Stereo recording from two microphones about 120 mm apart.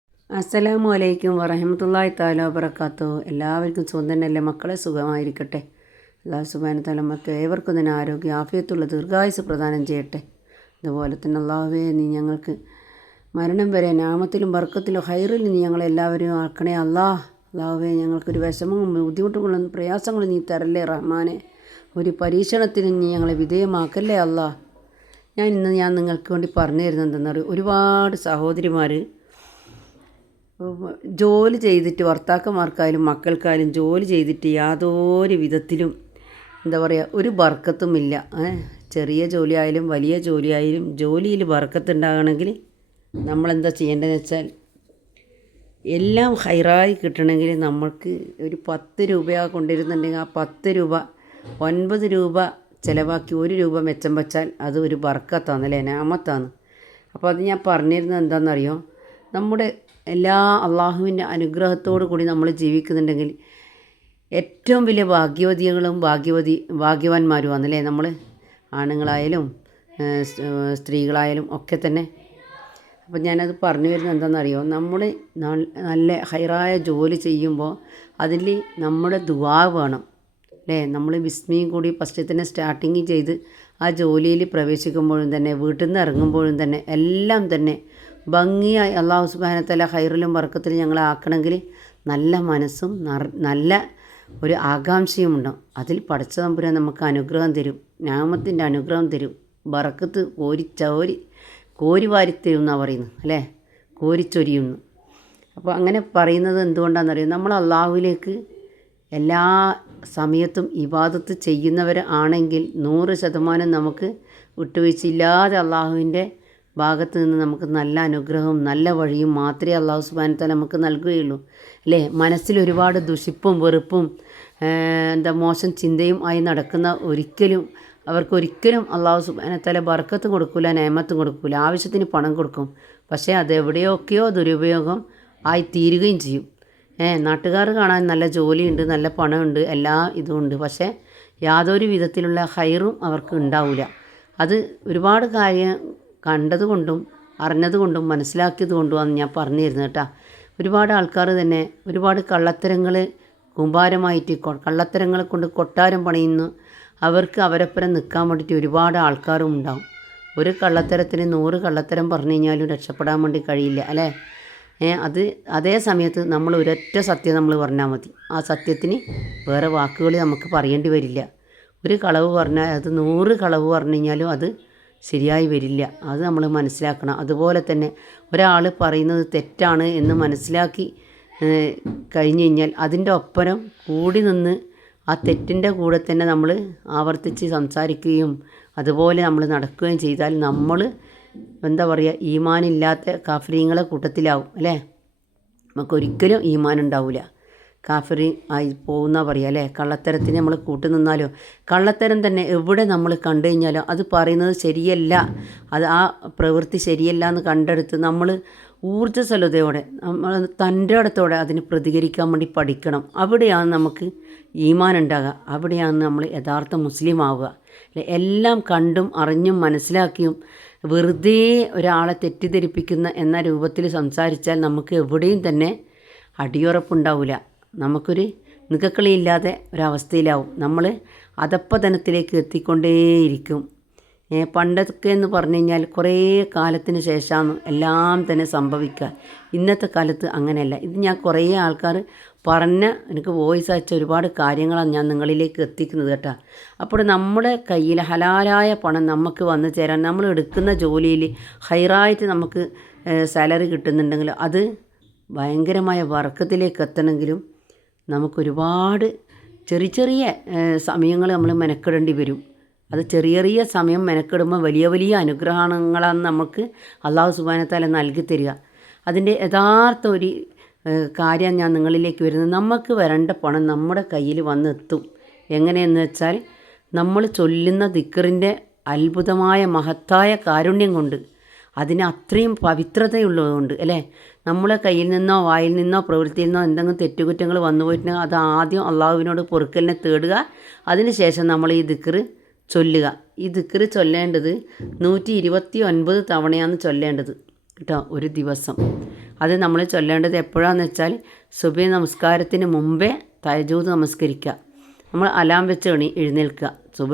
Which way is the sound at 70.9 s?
30° right (ahead or behind).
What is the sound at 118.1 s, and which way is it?
Speech, 20° right (ahead or behind).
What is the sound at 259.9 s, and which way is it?
Speech, 10° right (ahead or behind).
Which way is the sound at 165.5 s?
20° right (ahead or behind).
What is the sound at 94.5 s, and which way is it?
Speech, 25° right (ahead or behind).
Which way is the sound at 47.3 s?
55° right (ahead or behind).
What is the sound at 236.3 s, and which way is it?
Speech, 15° right (ahead or behind).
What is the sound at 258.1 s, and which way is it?
Speech, 15° right (ahead or behind).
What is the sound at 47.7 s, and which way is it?
Speech, 40° right (ahead or behind).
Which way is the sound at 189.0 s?
20° right (ahead or behind).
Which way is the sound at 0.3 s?
25° right (ahead or behind).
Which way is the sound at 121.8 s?
40° right (ahead or behind).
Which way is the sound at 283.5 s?
15° right (ahead or behind).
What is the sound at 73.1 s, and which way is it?
Speech, 30° right (ahead or behind).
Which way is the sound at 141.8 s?
15° right (ahead or behind).